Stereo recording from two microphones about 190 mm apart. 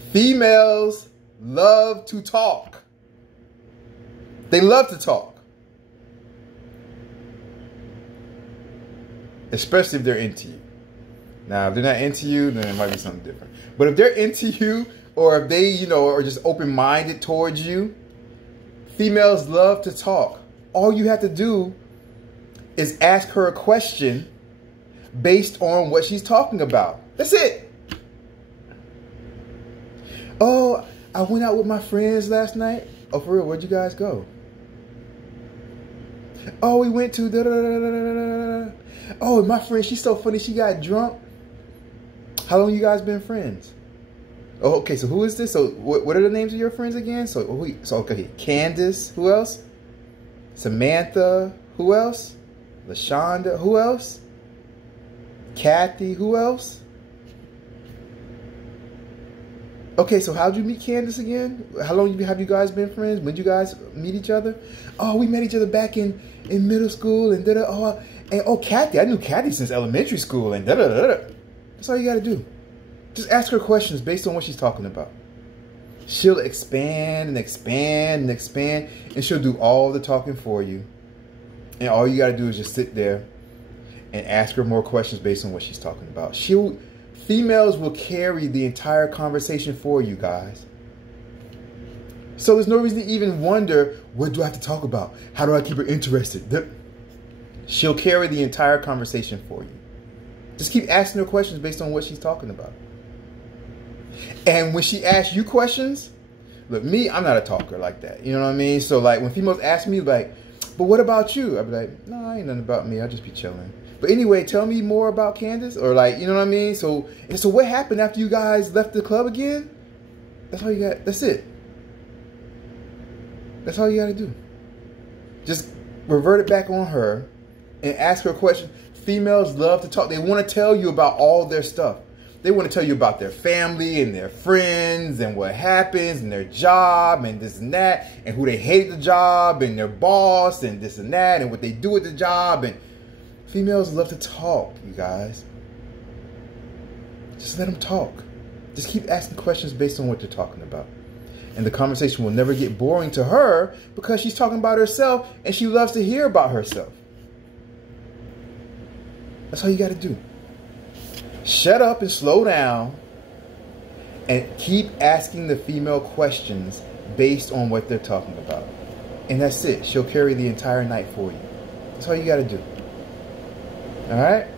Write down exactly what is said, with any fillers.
Females love to talk. They love to talk. Especially if they're into you. Now, if they're not into you, then it might be something different. But if they're into you, or if they, you know, are just open-minded towards you, females love to talk. All you have to do is ask her a question based on what she's talking about. That's it. Oh, I went out with my friends last night. Oh, for real, where'd you guys go? Oh, we went to da da da da da da. Oh, my friend, she's so funny. She got drunk. How long you guys been friends? Oh, okay. So who is this? So what, what are the names of your friends again? So who, so okay, Candace. Who else? Samantha. Who else? LaShonda. Who else? Kathy. Who else? Okay, so how'd you meet Candace again? How long have you guys been friends? When did you guys meet each other? Oh, we met each other back in, in middle school and da da. Oh, and oh, Kathy, I knew Kathy since elementary school and da da da da. That's all you got to do. Just ask her questions based on what she's talking about. She'll expand and expand and expand, and she'll do all the talking for you. And all you got to do is just sit there and ask her more questions based on what she's talking about. She'll, females will carry the entire conversation for you guys. So there's no reason to even wonder, what do I have to talk about? How do I keep her interested? She'll carry the entire conversation for you. Just keep asking her questions based on what she's talking about. And when she asks you questions, look, me, I'm not a talker like that. You know what I mean? So like when females ask me like, but what about you? I'd be like, no, ain't nothing about me. I'll just be chilling. But anyway, tell me more about Candace. Or like, you know what I mean? So, and so what happened after you guys left the club again? That's all you got. That's it. That's all you got to do. Just revert it back on her and ask her a question. Females love to talk. They want to tell you about all their stuff. They want to tell you about their family and their friends and what happens and their job and this and that and who they hate the job and their boss and this and that and what they do at the job. And females love to talk, you guys. Just let them talk. Just keep asking questions based on what they're talking about. And the conversation will never get boring to her because she's talking about herself and she loves to hear about herself. That's all you got to do. Shut up and slow down and keep asking the female questions based on what they're talking about. And that's it. She'll carry the entire night for you. That's all you got to do. All right?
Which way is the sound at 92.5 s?
20° left (ahead or behind).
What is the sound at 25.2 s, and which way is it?
Speech, 20° left (ahead or behind).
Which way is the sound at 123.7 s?
25° left (ahead or behind).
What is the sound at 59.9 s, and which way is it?
Speech, 20° left (ahead or behind).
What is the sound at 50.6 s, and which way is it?
Speech, 20° left (ahead or behind).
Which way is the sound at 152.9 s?
20° left (ahead or behind).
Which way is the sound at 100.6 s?
20° left (ahead or behind).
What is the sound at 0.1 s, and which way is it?
Speech, 25° left (ahead or behind).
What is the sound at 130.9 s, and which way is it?
Speech, 25° left (ahead or behind).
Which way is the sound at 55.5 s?
20° left (ahead or behind).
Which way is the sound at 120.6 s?
25° left (ahead or behind).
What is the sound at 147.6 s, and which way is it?
Speech, 20° left (ahead or behind).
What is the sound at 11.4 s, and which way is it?
Speech, 20° left (ahead or behind).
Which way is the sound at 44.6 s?
20° left (ahead or behind).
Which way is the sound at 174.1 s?
25° left (ahead or behind).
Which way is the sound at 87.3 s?
25° left (ahead or behind).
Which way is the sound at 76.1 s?
25° left (ahead or behind).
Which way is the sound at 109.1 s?
20° left (ahead or behind).